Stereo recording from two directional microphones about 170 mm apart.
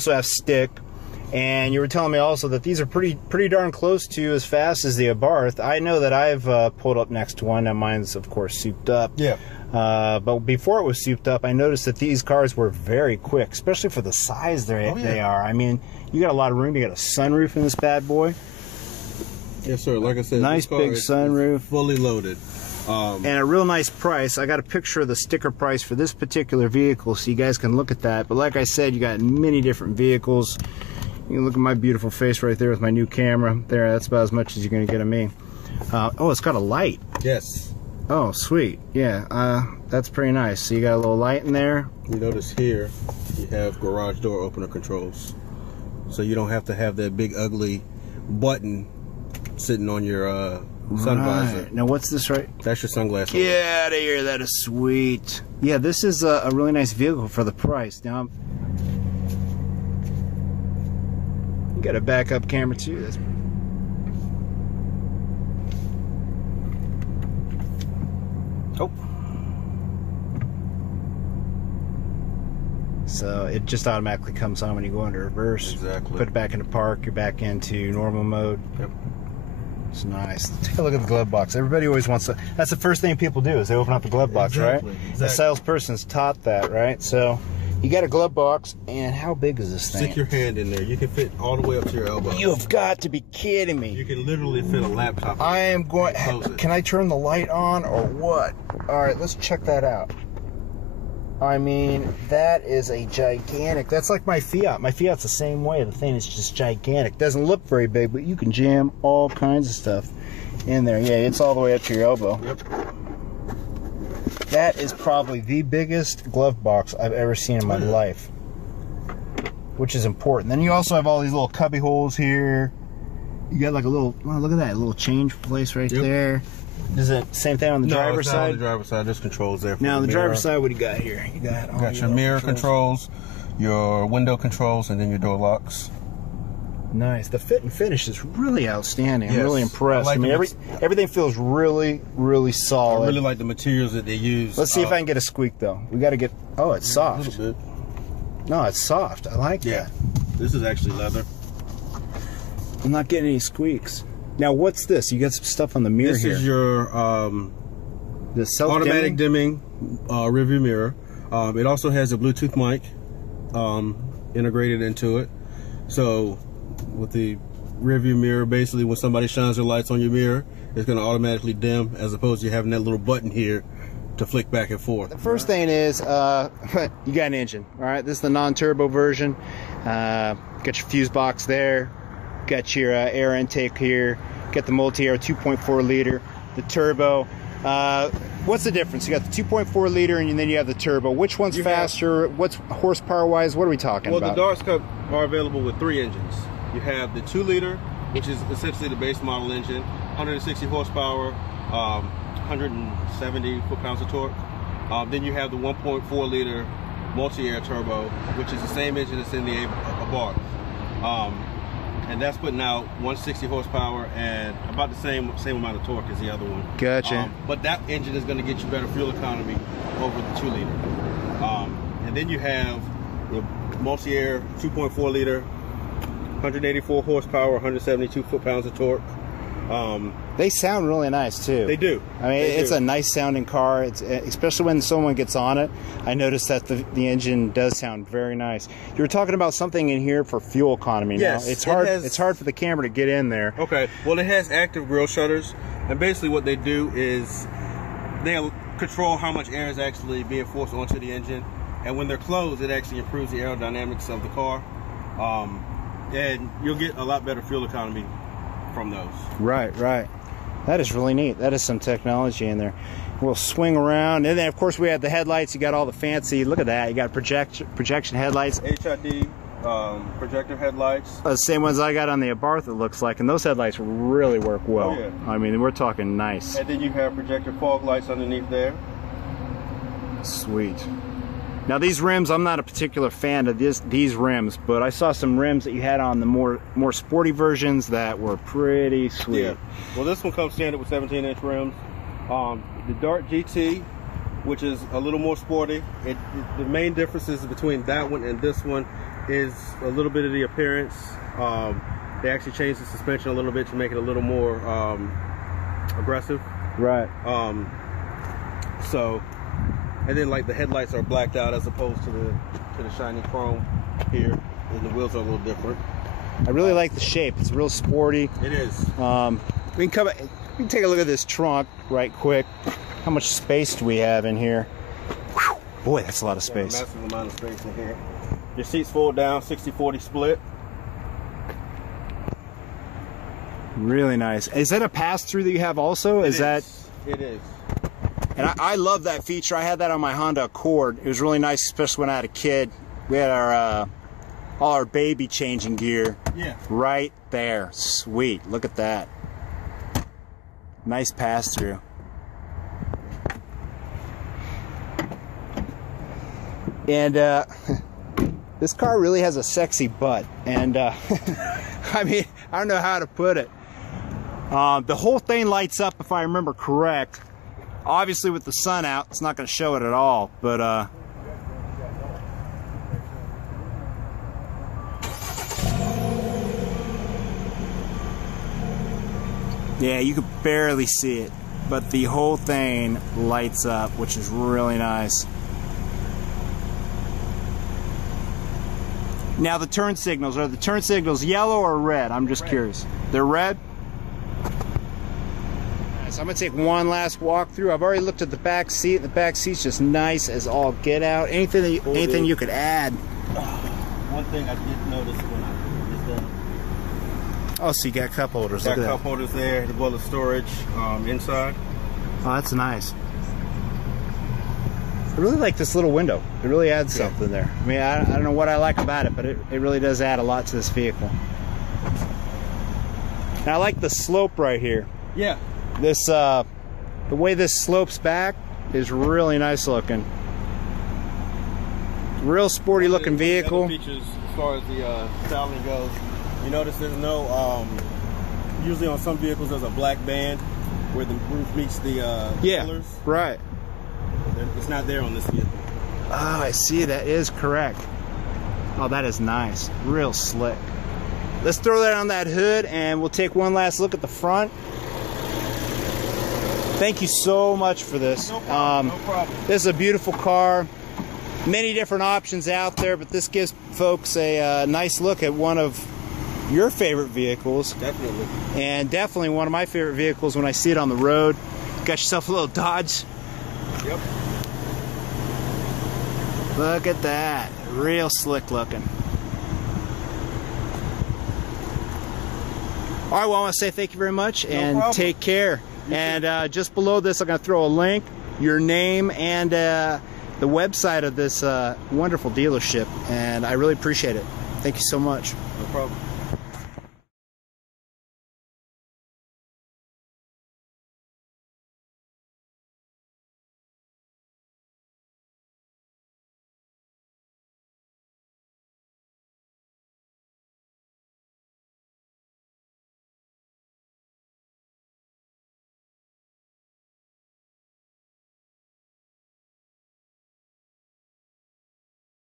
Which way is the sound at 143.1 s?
55° left (ahead or behind).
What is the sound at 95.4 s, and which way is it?
Speech, 10° left (ahead or behind).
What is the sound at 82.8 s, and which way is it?
Speech, 25° left (ahead or behind).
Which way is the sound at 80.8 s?
10° left (ahead or behind).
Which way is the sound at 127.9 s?
20° left (ahead or behind).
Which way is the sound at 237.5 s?
10° left (ahead or behind).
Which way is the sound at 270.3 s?
25° right (ahead or behind).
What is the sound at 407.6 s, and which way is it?
Speech, 10° left (ahead or behind).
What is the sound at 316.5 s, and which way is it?
Speech, 5° left (ahead or behind).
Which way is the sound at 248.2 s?
15° right (ahead or behind).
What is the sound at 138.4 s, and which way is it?
Speech, 15° left (ahead or behind).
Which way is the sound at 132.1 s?
45° left (ahead or behind).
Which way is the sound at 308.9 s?
80° left.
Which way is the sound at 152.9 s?
20° left (ahead or behind).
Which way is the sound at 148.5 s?
15° left (ahead or behind).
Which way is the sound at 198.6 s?
15° right (ahead or behind).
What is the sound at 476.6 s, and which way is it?
Speech, 10° left (ahead or behind).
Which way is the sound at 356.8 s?
10° left (ahead or behind).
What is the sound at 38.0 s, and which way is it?
Speech, 10° left (ahead or behind).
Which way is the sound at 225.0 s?
50° right (ahead or behind).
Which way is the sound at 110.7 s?
15° left (ahead or behind).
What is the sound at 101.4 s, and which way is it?
Speech, 10° left (ahead or behind).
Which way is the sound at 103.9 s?
15° left (ahead or behind).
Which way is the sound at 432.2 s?
10° left (ahead or behind).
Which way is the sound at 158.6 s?
70° left (ahead or behind).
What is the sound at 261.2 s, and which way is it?
Speech, 10° left (ahead or behind).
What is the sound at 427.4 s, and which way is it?
Speech, 10° left (ahead or behind).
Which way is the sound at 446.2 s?
10° left (ahead or behind).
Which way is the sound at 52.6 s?
65° left (ahead or behind).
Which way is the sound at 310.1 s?
60° left (ahead or behind).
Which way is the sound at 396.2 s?
10° left (ahead or behind).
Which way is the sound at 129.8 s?
25° left (ahead or behind).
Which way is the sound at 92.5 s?
25° left (ahead or behind).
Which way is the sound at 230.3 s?
5° left (ahead or behind).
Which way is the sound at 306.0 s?
50° left (ahead or behind).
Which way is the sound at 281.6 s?
5° left (ahead or behind).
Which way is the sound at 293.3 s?
50° left (ahead or behind).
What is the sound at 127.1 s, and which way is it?
Speech, 30° left (ahead or behind).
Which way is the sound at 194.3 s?
50° right (ahead or behind).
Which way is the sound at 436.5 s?
20° left (ahead or behind).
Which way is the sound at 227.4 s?
45° right (ahead or behind).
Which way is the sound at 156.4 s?
75° left (ahead or behind).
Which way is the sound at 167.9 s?
70° left (ahead or behind).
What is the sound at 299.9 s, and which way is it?
Speech, 60° left (ahead or behind).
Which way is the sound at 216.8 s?
Centre (ahead or behind).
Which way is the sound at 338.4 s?
15° left (ahead or behind).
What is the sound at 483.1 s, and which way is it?
Speech, 15° left (ahead or behind).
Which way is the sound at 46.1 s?
60° left (ahead or behind).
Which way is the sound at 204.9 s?
10° right (ahead or behind).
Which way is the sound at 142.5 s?
10° left (ahead or behind).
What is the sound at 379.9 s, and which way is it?
Speech, 15° left (ahead or behind).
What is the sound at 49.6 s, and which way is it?
Speech, 65° left (ahead or behind).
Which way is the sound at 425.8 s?
10° left (ahead or behind).